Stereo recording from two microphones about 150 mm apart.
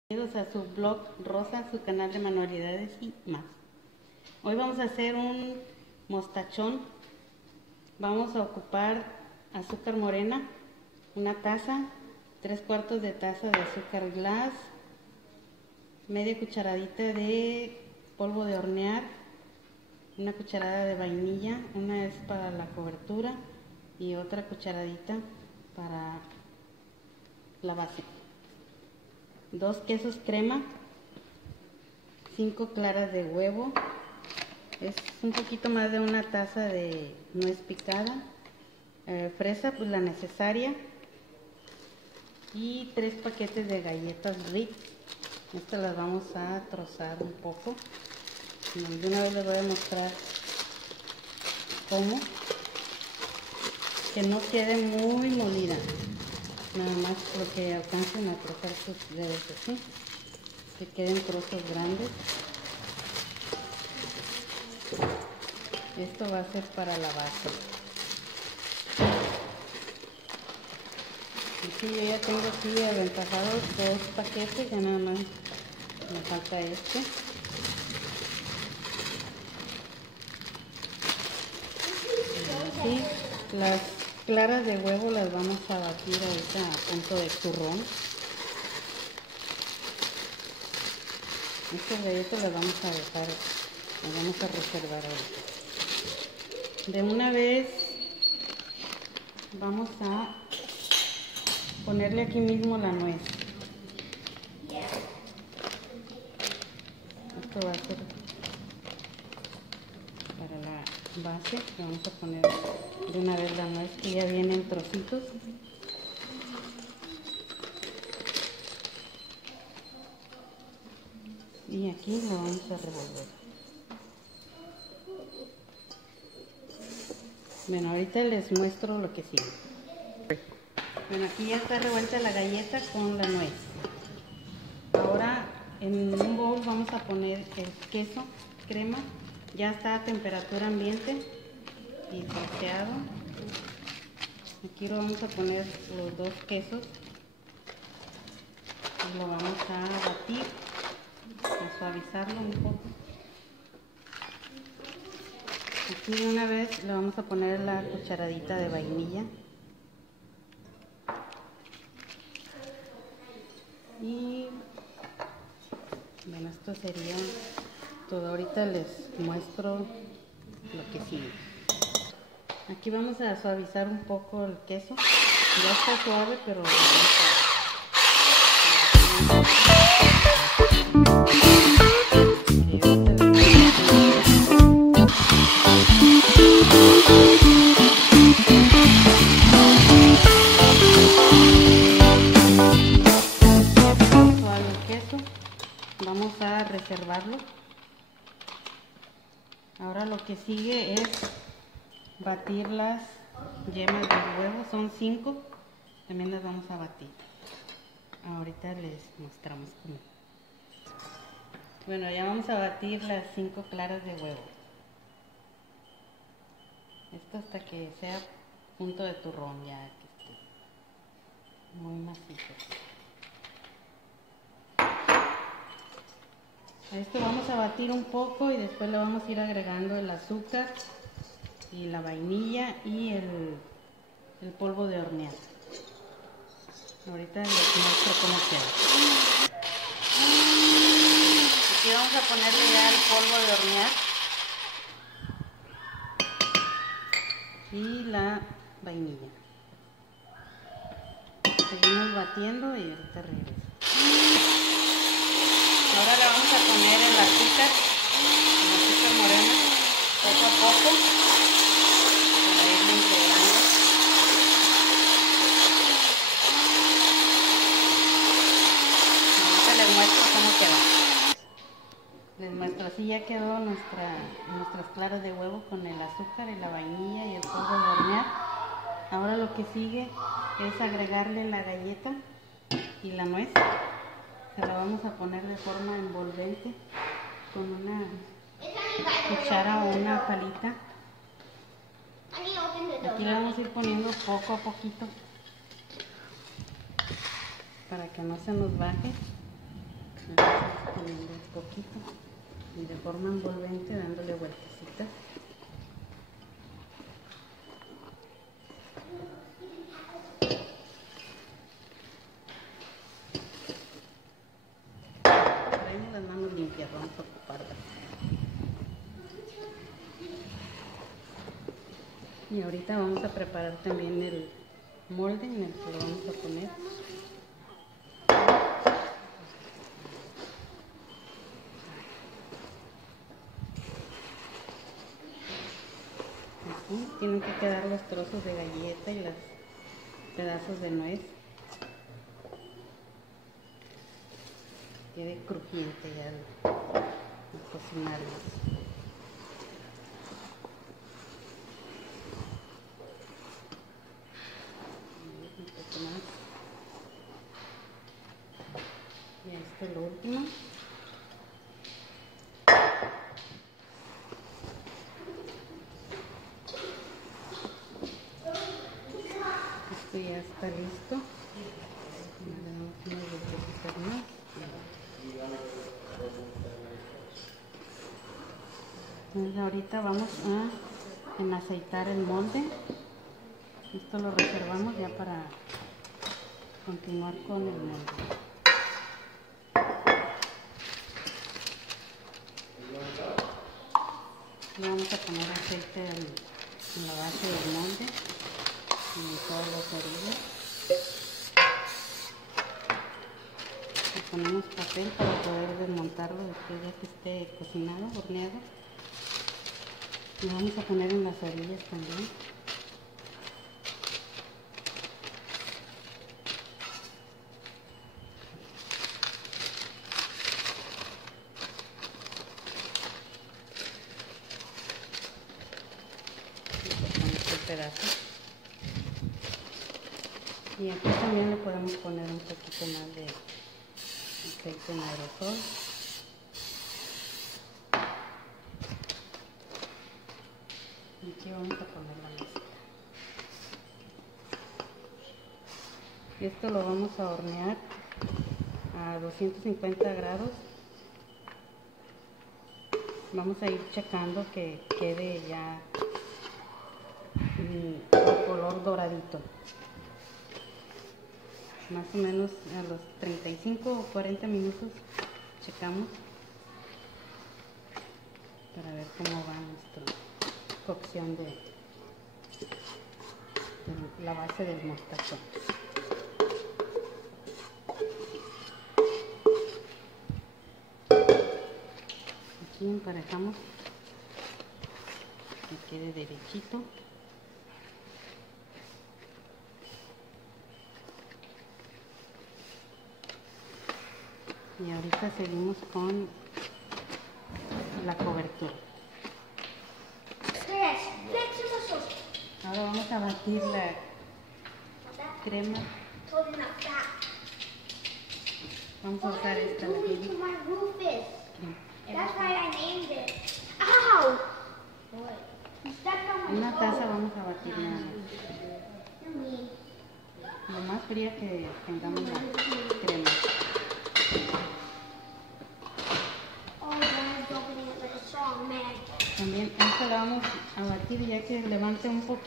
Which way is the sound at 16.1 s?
35° left (ahead or behind).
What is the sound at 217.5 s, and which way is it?
Speech, 35° left (ahead or behind).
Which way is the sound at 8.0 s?
40° left (ahead or behind).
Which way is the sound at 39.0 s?
25° left (ahead or behind).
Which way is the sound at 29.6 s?
30° left (ahead or behind).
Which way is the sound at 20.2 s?
35° left (ahead or behind).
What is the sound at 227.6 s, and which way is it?
Speech, 30° left (ahead or behind).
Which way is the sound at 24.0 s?
35° left (ahead or behind).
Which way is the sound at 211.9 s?
40° left (ahead or behind).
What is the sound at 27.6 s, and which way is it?
Speech, 35° left (ahead or behind).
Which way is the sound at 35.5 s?
25° left (ahead or behind).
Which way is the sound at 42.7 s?
35° left (ahead or behind).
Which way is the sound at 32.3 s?
30° left (ahead or behind).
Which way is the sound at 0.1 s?
35° left (ahead or behind).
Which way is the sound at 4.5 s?
40° left (ahead or behind).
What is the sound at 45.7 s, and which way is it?
Speech, 25° left (ahead or behind).